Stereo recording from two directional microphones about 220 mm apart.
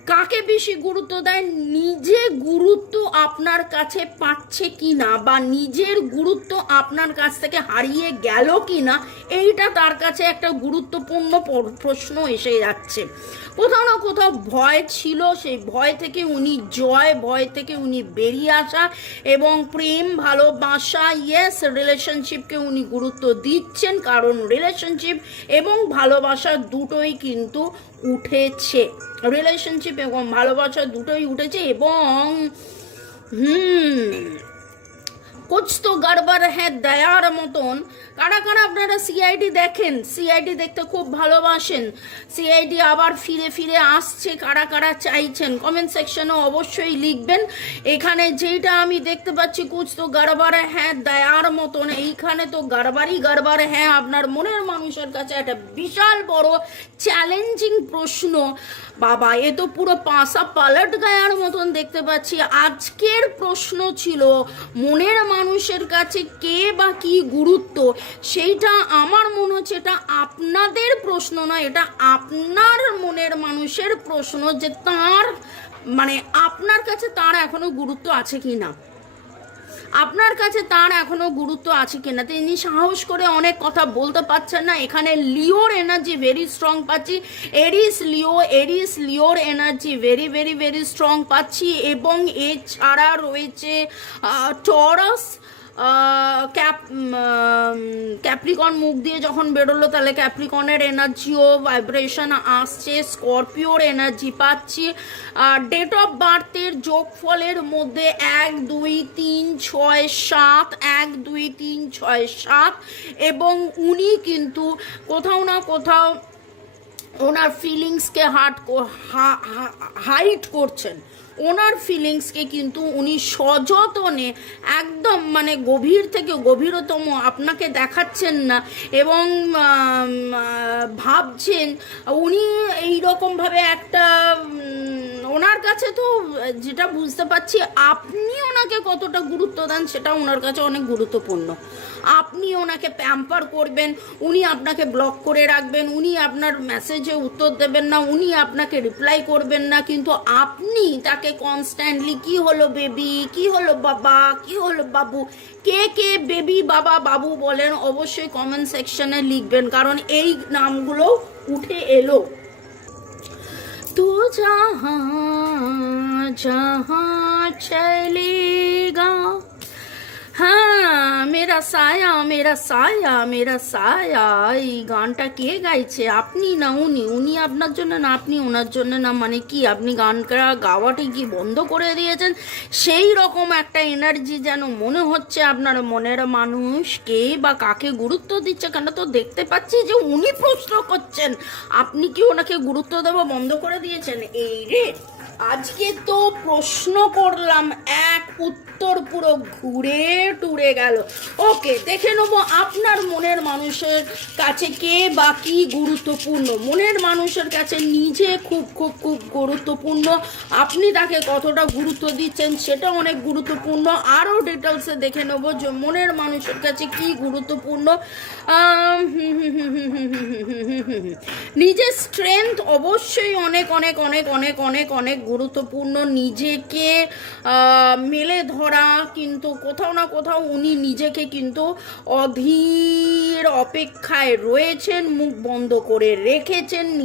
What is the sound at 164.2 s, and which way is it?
Speech, 50° left (ahead or behind).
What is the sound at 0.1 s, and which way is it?
A woman's voice, 50° left (ahead or behind).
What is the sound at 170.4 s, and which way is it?
A woman's voice, 50° left (ahead or behind).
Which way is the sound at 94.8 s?
50° left (ahead or behind).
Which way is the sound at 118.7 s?
45° left (ahead or behind).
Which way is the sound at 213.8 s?
35° left (ahead or behind).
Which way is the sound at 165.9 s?
50° left (ahead or behind).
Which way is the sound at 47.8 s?
50° left (ahead or behind).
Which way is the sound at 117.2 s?
50° left (ahead or behind).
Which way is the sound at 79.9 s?
45° left (ahead or behind).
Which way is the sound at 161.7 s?
25° left (ahead or behind).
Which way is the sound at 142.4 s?
40° left (ahead or behind).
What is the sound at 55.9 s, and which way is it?
Speech, 40° left (ahead or behind).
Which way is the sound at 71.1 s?
40° left (ahead or behind).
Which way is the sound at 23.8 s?
50° left (ahead or behind).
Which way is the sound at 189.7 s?
50° left (ahead or behind).